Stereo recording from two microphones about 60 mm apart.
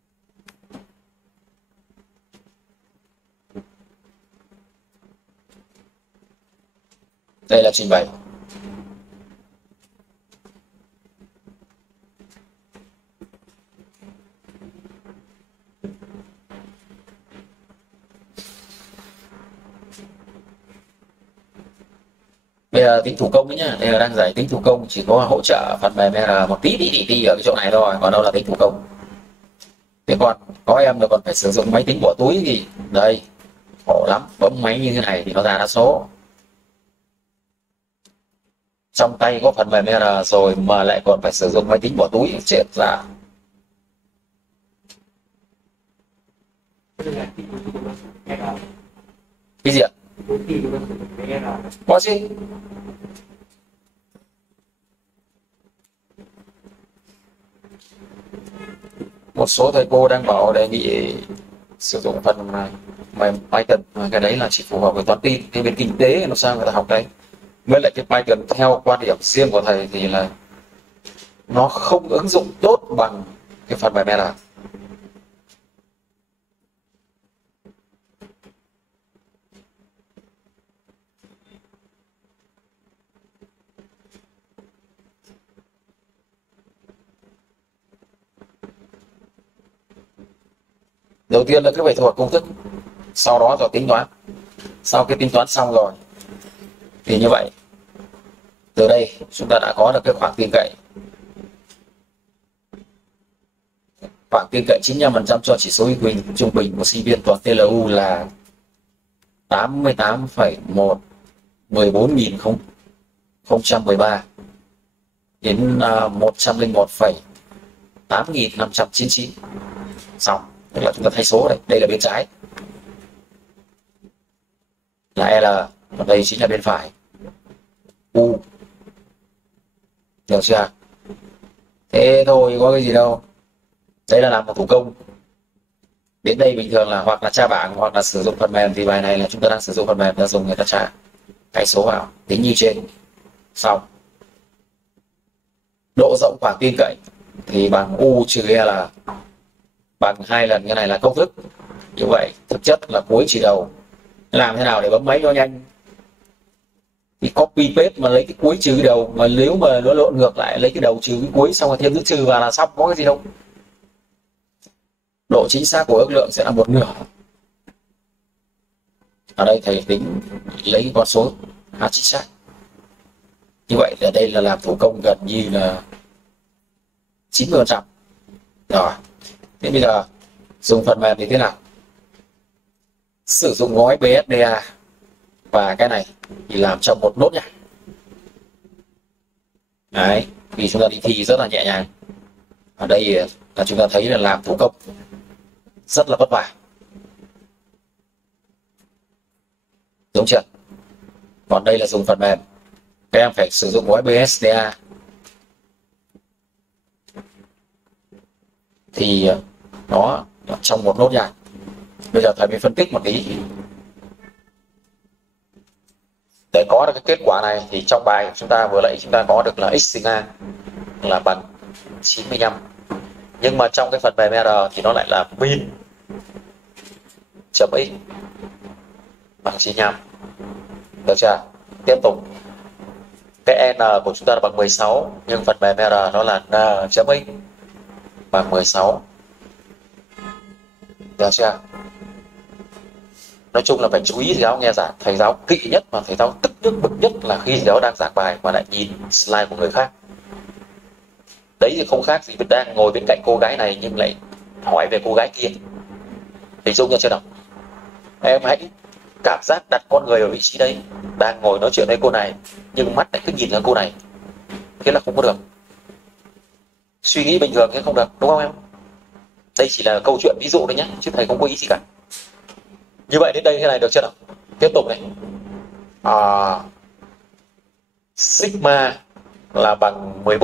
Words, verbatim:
Đây là trình bày. Bây giờ tính thủ công đấy nhá. Đây là đang giải tính thủ công, chỉ có hỗ trợ phần mềm là một tí tí tí tí ở cái chỗ này thôi, còn đâu là tính thủ công. Thế còn có em là còn phải sử dụng máy tính bỏ túi thì đây khổ lắm, bấm máy như thế này thì nó ra đa số. Trong tay có phần mềm R rồi mà lại còn phải sử dụng máy tính bỏ túi, chết ra. Cái gì ạ? Có chứ. Một số thầy cô đang bảo đề nghị sử dụng phần mềm Python, cái đấy là chỉ phù hợp với toán tin. Cái bên kinh tế nó sao người ta học đấy. Với lại cái Python theo quan điểm riêng của thầy thì là nó không ứng dụng tốt bằng cái phần mềm R. Đầu tiên là cứ phải thuộc công thức, sau đó rồi tính toán. Sau cái tính toán xong rồi thì như vậy từ đây chúng ta đã có được cái khoảng tin cậy. Khoảng tin cậy chín mươi lăm phần trăm cho chỉ số Y Quỳnh trung bình của sinh viên toàn T L U là tám mươi tám phẩy một mười bốn nghìn không trăm mười ba đến một trăm lẻ một phẩy tám nghìn năm trăm chín mươi chín. Xong. Tức là chúng ta thay số đây, đây là bên trái là L, còn đây chính là bên phải U. Được chưa? Thế thôi, có cái gì đâu. Đây là làm một thủ công. Đến đây bình thường là hoặc là tra bảng hoặc là sử dụng phần mềm, thì bài này là chúng ta đang sử dụng phần mềm, ta dùng người ta tra thay số vào, tính như trên. Xong. Độ rộng khoảng tin cậy thì bằng U trừ L bằng hai lần cái này là công thức. Như vậy thực chất là cuối chỉ đầu. Làm thế nào để bấm máy cho nhanh thì copy paste mà lấy cái cuối trừ cái đầu, mà nếu mà nó lộn ngược lại lấy cái đầu trừ cái cuối xong rồi thêm chữ trừ vào là xong, có cái gì đâu. Độ chính xác của ước lượng sẽ là một nửa. Ở đây thầy tính lấy cái con số khá chính xác. Như vậy ở đây là làm thủ công gần như là chín mươi phần trăm. Rồi. Thế bây giờ dùng phần mềm thì thế nào? Sử dụng gói B S D A và cái này thì làm trong một nốt nhá. Đấy, vì chúng ta đi thi rất là nhẹ nhàng. Ở đây là chúng ta thấy là làm thủ công rất là vất vả. Đúng chưa? Còn đây là dùng phần mềm. Các em phải sử dụng gói B S D A thì nó trong một nốt nhạc. Bây giờ thầy mới phân tích một tí. Để có được cái kết quả này thì trong bài chúng ta vừa nãy chúng ta có được là x sinh a là bằng chín mươi lăm. Nhưng mà trong cái phần mềm R thì nó lại là min chấm x bằng chín mươi lăm. Được chưa? Tiếp tục. Cái n của chúng ta là bằng mười sáu, nhưng phần mềm R nó là n chấm x bằng mười sáu. Được chưa? Nói chung là phải chú ý thầy giáo nghe giảng, thầy giáo kỵ nhất mà thầy giáo tức nước bực nhất là khi thầy giáo đang giảng bài mà lại nhìn slide của người khác. Đấy thì không khác gì mình đang ngồi bên cạnh cô gái này nhưng lại hỏi về cô gái kia. Hình dung ra chưa nào? Em hãy cảm giác đặt con người ở vị trí đấy, đang ngồi nói chuyện với cô này nhưng mắt lại cứ nhìn sang cô này, thế là không có được. Suy nghĩ bình thường thế không được, đúng không em? Đây chỉ là câu chuyện ví dụ đấy nhé, chứ thầy không có ý gì cả. Như vậy đến đây thế này được chưa nào? Tiếp tục này. À, sigma là bằng mười bốn.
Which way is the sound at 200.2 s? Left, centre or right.
Left.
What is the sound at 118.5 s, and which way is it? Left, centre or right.
Speech, left.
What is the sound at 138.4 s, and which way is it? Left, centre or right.
A man's voice, left.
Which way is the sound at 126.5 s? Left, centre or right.
Left.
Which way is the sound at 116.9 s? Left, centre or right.
Left.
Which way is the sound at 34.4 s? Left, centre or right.
Left.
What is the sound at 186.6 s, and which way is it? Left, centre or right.
Speech, left.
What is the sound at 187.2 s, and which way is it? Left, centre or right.
Speech, left.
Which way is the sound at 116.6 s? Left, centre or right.
Left.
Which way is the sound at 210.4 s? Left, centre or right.
Left.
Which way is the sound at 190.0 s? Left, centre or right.
Left.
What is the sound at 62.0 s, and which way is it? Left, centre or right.
Speech, left.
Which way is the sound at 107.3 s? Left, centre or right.
Left.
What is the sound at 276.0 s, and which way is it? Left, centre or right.
Speech, left.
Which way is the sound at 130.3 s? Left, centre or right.
Left.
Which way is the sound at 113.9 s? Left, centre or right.
Left.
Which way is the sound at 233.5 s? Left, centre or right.
Left.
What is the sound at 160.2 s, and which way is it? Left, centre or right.
A man's voice, left.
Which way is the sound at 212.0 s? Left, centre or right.
Left.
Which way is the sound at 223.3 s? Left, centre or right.
Left.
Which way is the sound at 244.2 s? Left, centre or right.
Left.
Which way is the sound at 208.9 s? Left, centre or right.
Left.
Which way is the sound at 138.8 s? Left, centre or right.
Left.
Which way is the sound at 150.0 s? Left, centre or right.
Left.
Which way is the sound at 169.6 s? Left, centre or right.
Left.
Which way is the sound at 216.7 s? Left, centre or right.
Left.